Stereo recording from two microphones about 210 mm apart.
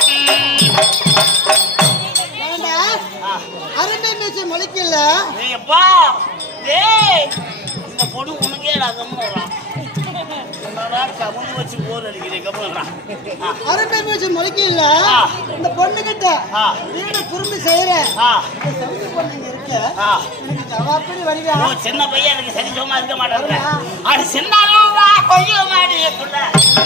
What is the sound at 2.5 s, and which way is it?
Children playing, 20° left (ahead or behind).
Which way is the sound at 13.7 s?
20° left (ahead or behind).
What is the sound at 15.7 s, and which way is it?
Speech, 15° left (ahead or behind).